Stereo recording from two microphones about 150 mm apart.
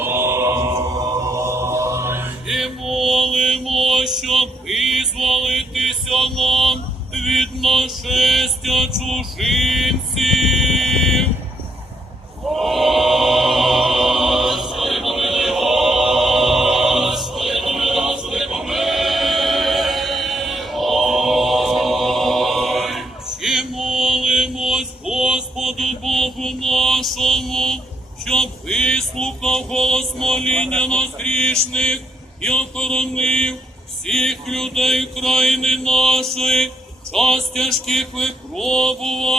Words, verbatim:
І молимо, щоб визволитися нам від нашестя чужинців. Господи, помилуй, Господи, помилуй, Господи, помилуй. І молимось Господу Богу нашому, щоб вислухав голос моління нас грішних і охоронив всіх людей країни нашої, час тяжких випробувань.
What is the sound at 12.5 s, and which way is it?
Music, centre (ahead or behind).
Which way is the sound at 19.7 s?
Centre (ahead or behind).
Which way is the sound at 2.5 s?
Centre (ahead or behind).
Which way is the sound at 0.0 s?
15° right (ahead or behind).